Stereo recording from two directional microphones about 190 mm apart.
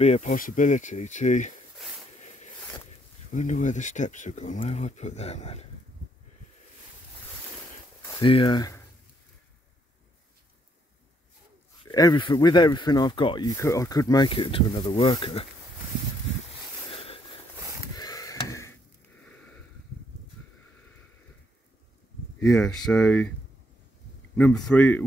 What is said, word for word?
be a possibility to... I wonder where the steps have gone. Where have I put that then? The uh, everything with everything I've got, you could I could make it into another worker. Yeah, so number three.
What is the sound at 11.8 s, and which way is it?
Speech, 20° left (ahead or behind).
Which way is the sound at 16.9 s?
30° left (ahead or behind).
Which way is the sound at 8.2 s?
25° left (ahead or behind).